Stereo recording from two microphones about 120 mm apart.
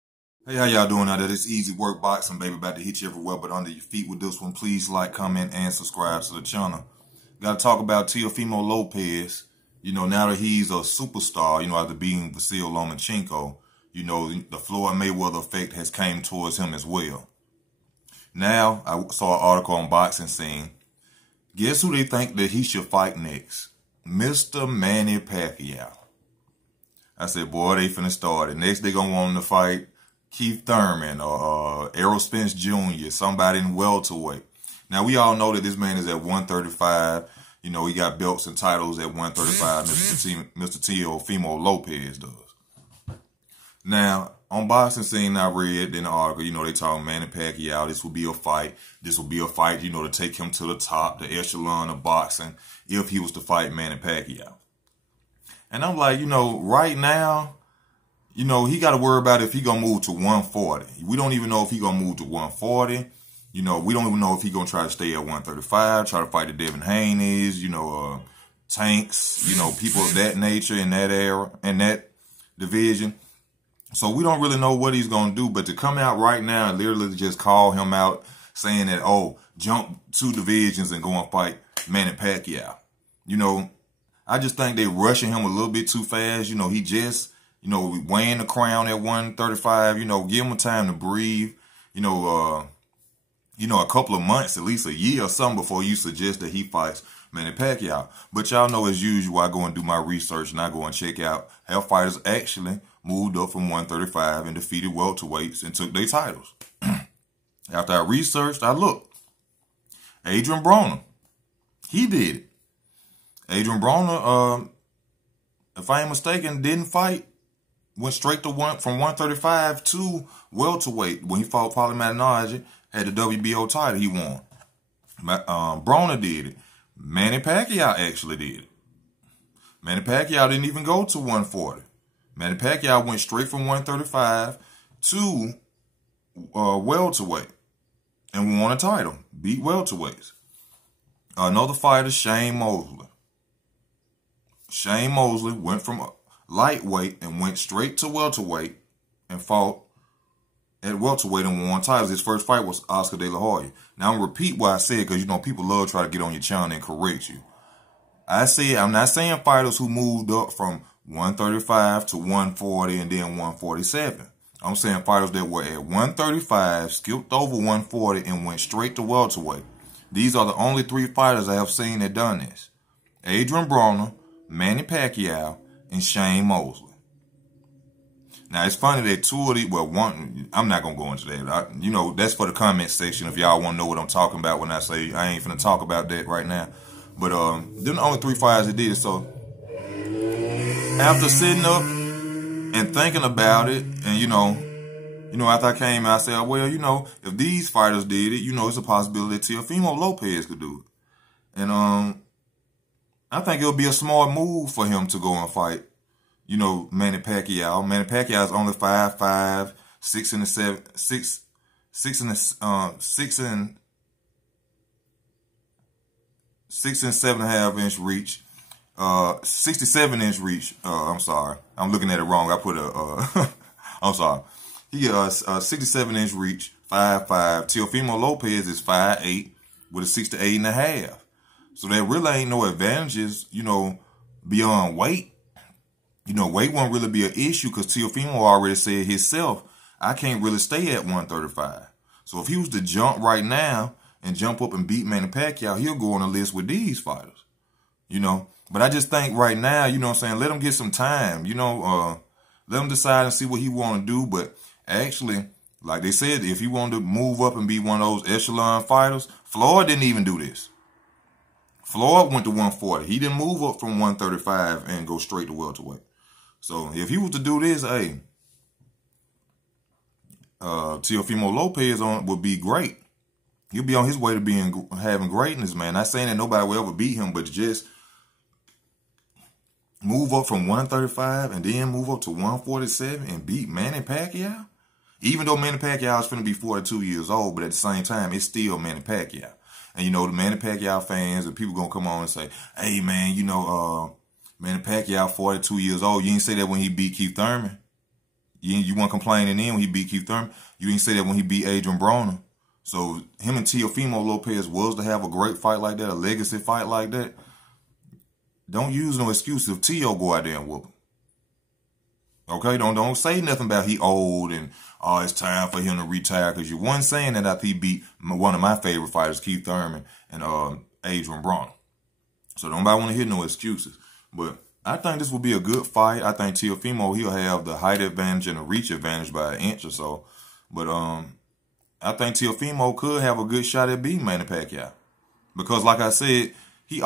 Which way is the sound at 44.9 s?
25° left (ahead or behind).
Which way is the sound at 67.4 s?
25° left (ahead or behind).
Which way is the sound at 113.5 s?
20° left (ahead or behind).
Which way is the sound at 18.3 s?
20° left (ahead or behind).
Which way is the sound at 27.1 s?
20° left (ahead or behind).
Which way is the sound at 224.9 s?
30° left (ahead or behind).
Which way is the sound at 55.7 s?
25° left (ahead or behind).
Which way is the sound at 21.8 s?
25° left (ahead or behind).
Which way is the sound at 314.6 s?
25° left (ahead or behind).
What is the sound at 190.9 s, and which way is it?
A man's voice, 20° left (ahead or behind).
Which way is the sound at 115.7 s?
20° left (ahead or behind).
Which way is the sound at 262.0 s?
25° left (ahead or behind).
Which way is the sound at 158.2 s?
20° left (ahead or behind).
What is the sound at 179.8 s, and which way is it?
A man's voice, 25° left (ahead or behind).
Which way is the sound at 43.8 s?
25° left (ahead or behind).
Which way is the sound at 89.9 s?
20° left (ahead or behind).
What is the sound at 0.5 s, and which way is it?
Speech, 20° left (ahead or behind).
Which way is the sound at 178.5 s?
20° left (ahead or behind).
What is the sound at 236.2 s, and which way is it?
Speech, 20° left (ahead or behind).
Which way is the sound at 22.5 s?
25° left (ahead or behind).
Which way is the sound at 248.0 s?
20° left (ahead or behind).